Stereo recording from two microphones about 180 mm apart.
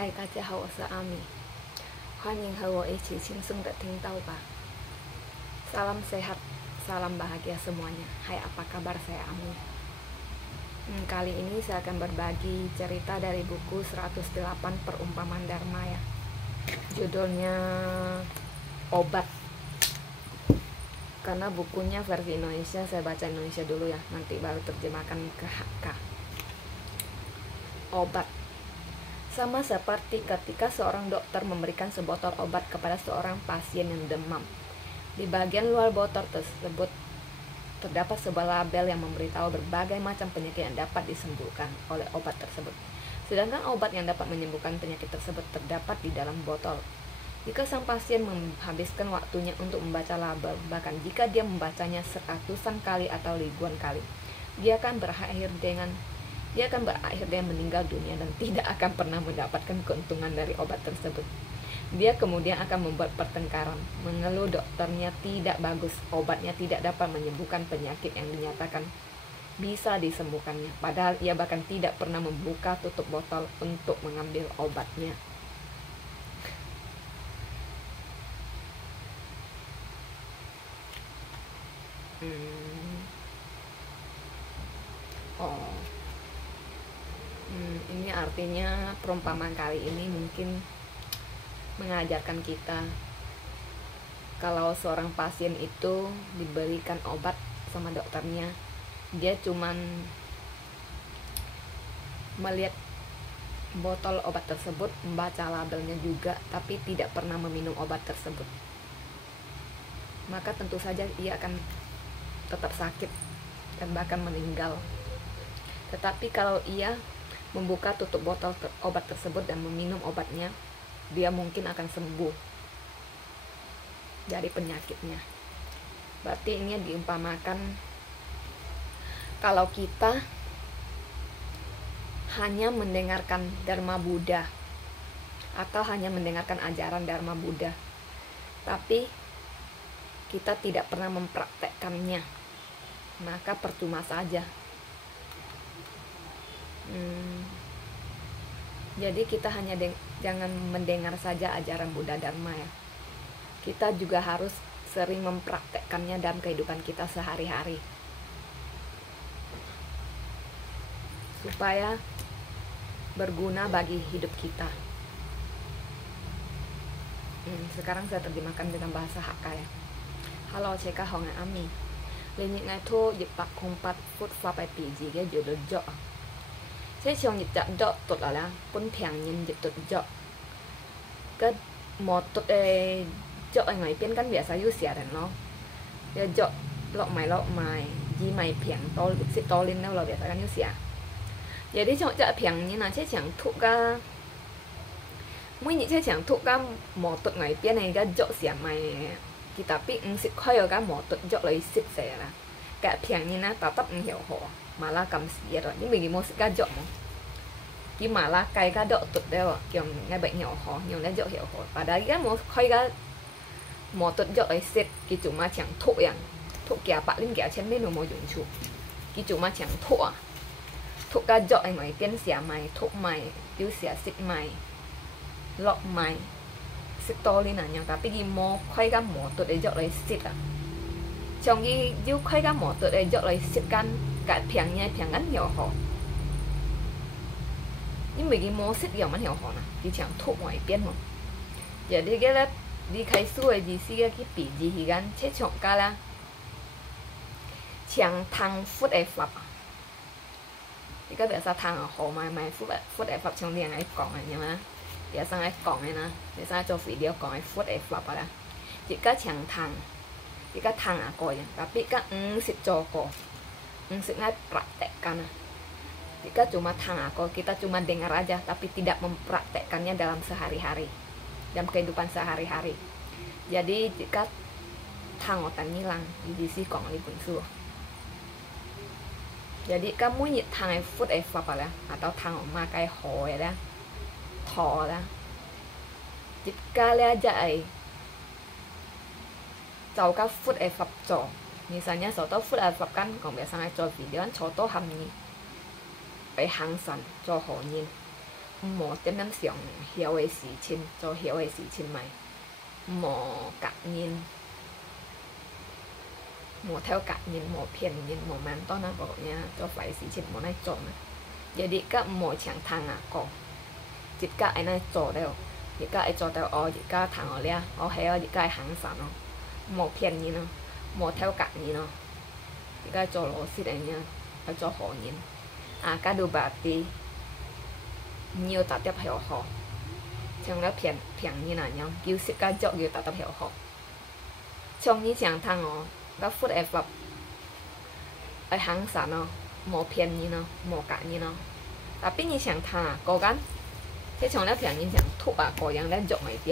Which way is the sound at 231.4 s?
10° left (ahead or behind).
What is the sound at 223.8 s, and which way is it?
Speech, 10° left (ahead or behind).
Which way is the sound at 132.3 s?
10° left (ahead or behind).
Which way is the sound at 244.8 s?
10° left (ahead or behind).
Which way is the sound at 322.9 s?
10° left (ahead or behind).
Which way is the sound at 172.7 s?
10° left (ahead or behind).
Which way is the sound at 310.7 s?
10° left (ahead or behind).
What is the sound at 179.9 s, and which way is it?
A woman's voice, 10° left (ahead or behind).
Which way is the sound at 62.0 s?
10° left (ahead or behind).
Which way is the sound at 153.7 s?
10° left (ahead or behind).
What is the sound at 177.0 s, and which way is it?
A woman's voice, 10° left (ahead or behind).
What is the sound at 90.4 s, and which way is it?
Speech, 15° left (ahead or behind).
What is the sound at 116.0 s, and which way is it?
A woman's voice, 10° left (ahead or behind).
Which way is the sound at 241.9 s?
10° left (ahead or behind).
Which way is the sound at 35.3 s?
10° left (ahead or behind).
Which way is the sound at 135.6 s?
10° left (ahead or behind).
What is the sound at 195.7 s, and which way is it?
A woman's voice, 10° left (ahead or behind).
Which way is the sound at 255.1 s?
10° left (ahead or behind).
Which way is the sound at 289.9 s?
10° left (ahead or behind).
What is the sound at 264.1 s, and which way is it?
A woman's voice, 10° left (ahead or behind).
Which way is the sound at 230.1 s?
10° left (ahead or behind).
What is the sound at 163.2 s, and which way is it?
A woman's voice, 10° left (ahead or behind).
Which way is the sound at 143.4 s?
10° left (ahead or behind).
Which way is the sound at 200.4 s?
10° left (ahead or behind).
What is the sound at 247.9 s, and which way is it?
A woman's voice, 10° left (ahead or behind).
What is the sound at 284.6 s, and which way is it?
A woman's voice, 10° left (ahead or behind).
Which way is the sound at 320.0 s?
15° left (ahead or behind).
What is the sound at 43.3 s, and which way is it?
Speech, 10° left (ahead or behind).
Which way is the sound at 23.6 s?
10° left (ahead or behind).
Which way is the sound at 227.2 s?
10° left (ahead or behind).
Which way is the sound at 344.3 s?
10° left (ahead or behind).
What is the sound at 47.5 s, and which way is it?
Speech, 10° left (ahead or behind).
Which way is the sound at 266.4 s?
10° left (ahead or behind).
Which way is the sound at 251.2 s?
10° left (ahead or behind).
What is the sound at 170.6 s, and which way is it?
A woman's voice, 10° left (ahead or behind).